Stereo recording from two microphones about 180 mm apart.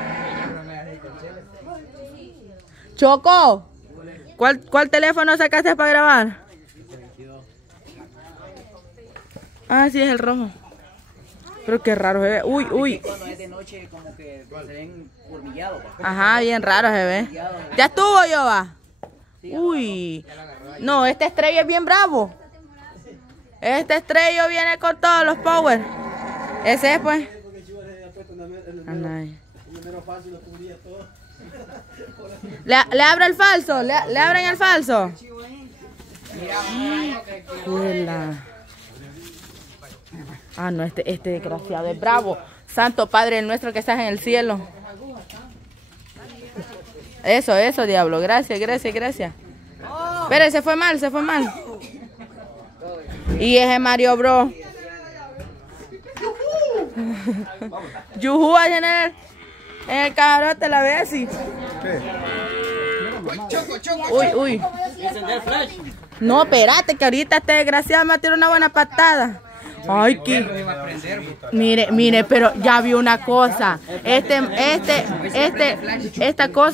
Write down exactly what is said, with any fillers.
Choco, ¿cuál, cuál teléfono sacaste para grabar? Ah, sí, es el rojo. Pero qué raro se ve. Uy, uy. Cuando es de noche como que se ven hormillados. Ajá, bien raro se ve. Ya estuvo, yo va. Uy. No, este estrello es bien bravo. Este estrello viene con todos los power. Ese es pues. Le, le abro el falso. Le, le abren el falso. Mira. Ah, no, este, este desgraciado es bravo. Santo Padre nuestro que estás en el cielo. Eso, eso, diablo. Gracias, gracias, gracias. Espere, se fue mal, se fue mal. Y ese Mario Bro. Yuhu allá en el, en el camarote, la Bessie. Uy, uy. No, espérate, que ahorita este desgraciado me tiró una buena patada. Ay, que... Mire, mire, pero ya vi una cosa. Este, este, este, esta cosa.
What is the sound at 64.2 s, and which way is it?
Speech, 5° right (ahead or behind).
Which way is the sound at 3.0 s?
25° right (ahead or behind).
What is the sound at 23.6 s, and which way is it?
Speech, centre (ahead or behind).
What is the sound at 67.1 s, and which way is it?
Speech, 5° left (ahead or behind).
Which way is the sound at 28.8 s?
5° left (ahead or behind).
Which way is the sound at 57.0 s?
Centre (ahead or behind).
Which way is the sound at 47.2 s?
Centre (ahead or behind).